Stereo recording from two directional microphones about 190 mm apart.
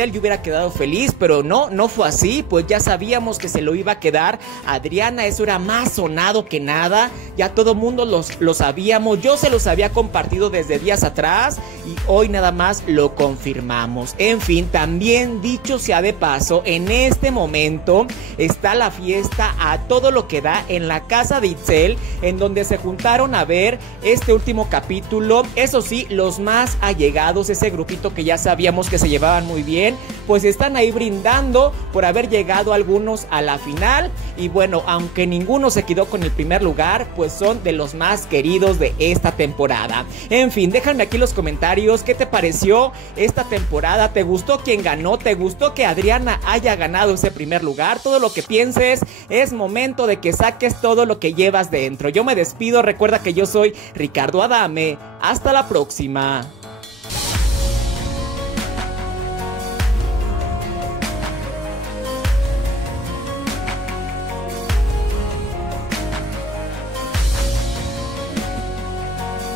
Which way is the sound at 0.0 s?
45° right (ahead or behind).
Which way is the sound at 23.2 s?
40° right (ahead or behind).